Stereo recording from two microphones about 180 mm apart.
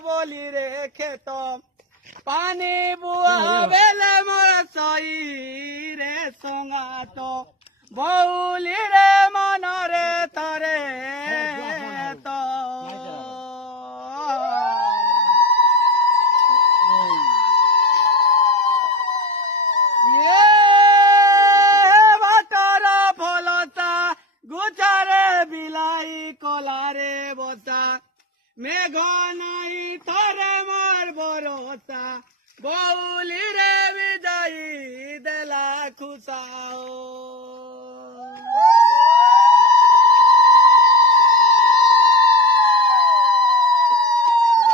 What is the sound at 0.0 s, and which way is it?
Speech, 15° right (ahead or behind).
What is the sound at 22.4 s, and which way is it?
Mantra, 15° right (ahead or behind).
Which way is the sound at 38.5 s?
15° left (ahead or behind).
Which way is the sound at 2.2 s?
15° right (ahead or behind).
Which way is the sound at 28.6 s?
55° right (ahead or behind).